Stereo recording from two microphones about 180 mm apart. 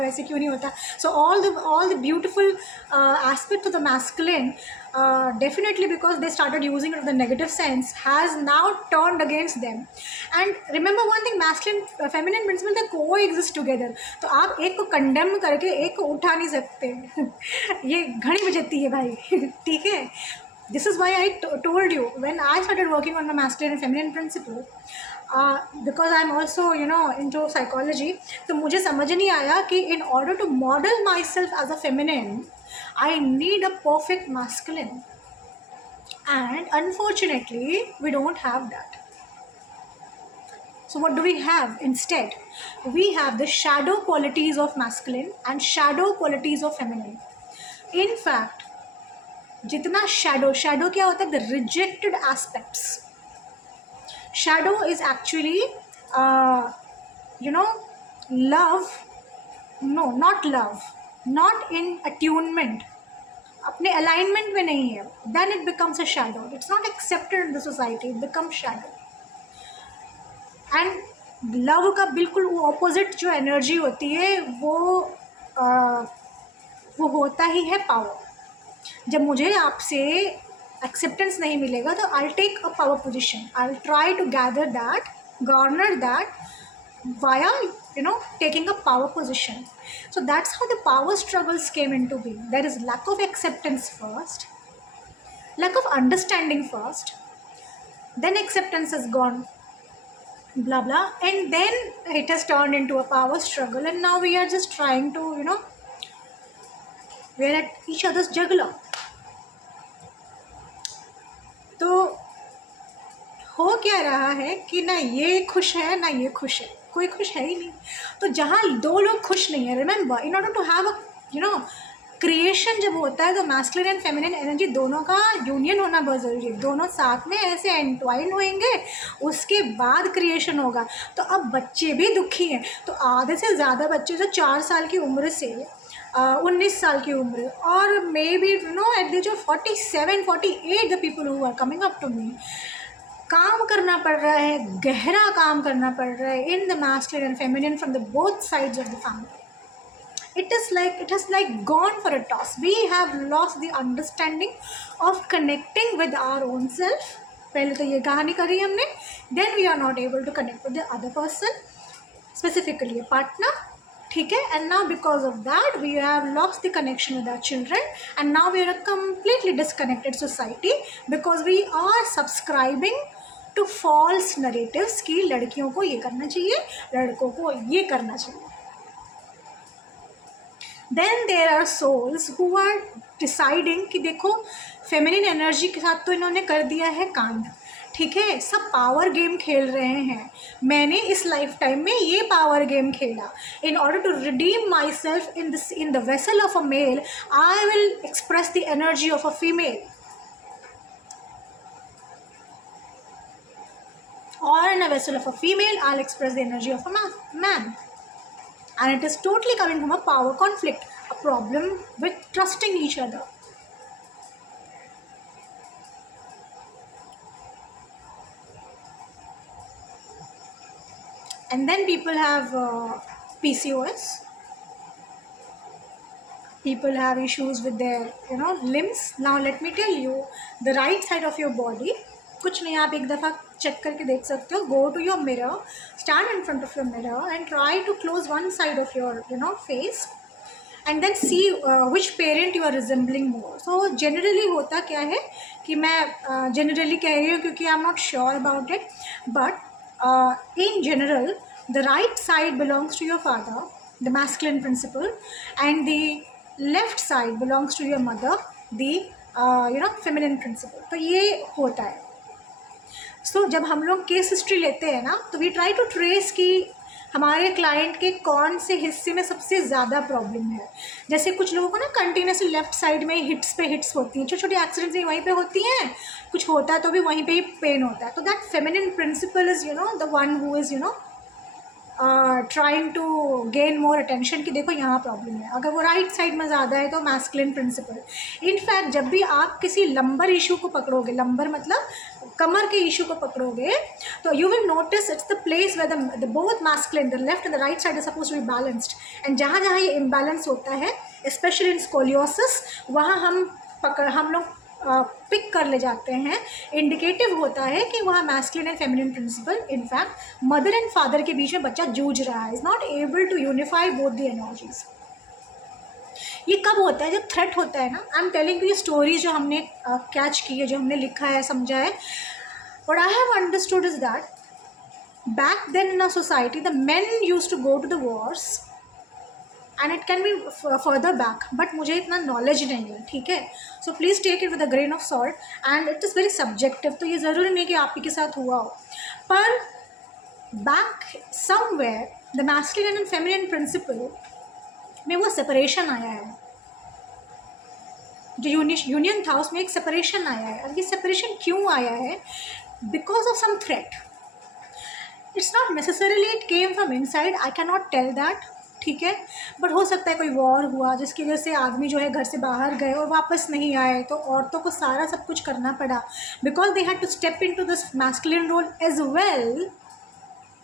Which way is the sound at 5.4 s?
5° right (ahead or behind).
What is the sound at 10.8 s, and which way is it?
A woman's voice, 5° right (ahead or behind).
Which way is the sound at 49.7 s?
5° right (ahead or behind).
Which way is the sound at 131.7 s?
5° right (ahead or behind).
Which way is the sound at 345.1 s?
5° right (ahead or behind).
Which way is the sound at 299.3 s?
5° right (ahead or behind).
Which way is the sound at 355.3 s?
5° right (ahead or behind).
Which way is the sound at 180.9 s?
5° right (ahead or behind).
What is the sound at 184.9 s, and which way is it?
A woman's voice, 5° right (ahead or behind).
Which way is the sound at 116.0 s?
5° right (ahead or behind).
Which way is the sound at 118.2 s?
5° right (ahead or behind).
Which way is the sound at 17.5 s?
5° right (ahead or behind).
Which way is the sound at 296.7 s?
5° right (ahead or behind).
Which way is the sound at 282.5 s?
5° right (ahead or behind).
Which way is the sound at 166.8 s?
5° right (ahead or behind).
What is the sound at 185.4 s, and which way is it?
A woman's voice, 5° right (ahead or behind).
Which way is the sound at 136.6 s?
5° right (ahead or behind).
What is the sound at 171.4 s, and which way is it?
A woman's voice, 10° right (ahead or behind).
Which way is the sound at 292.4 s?
5° right (ahead or behind).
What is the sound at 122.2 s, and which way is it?
A woman's voice, 5° right (ahead or behind).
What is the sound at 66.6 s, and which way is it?
A woman's voice, 5° right (ahead or behind).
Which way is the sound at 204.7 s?
5° right (ahead or behind).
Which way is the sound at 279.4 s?
10° right (ahead or behind).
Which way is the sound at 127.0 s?
5° right (ahead or behind).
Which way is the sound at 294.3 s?
5° right (ahead or behind).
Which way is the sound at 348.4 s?
10° right (ahead or behind).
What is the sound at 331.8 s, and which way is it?
A woman's voice, 5° right (ahead or behind).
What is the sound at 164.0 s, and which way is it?
A woman's voice, 5° right (ahead or behind).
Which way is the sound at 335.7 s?
5° right (ahead or behind).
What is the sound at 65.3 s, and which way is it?
A woman's voice, 45° left (ahead or behind).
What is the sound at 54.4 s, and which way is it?
A woman's voice, 5° right (ahead or behind).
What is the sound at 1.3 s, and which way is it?
A woman's voice, 5° right (ahead or behind).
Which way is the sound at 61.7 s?
5° right (ahead or behind).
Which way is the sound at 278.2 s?
5° right (ahead or behind).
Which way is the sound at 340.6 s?
5° right (ahead or behind).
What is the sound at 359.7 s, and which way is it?
A woman's voice, 10° right (ahead or behind).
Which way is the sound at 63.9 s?
5° right (ahead or behind).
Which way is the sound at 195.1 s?
5° right (ahead or behind).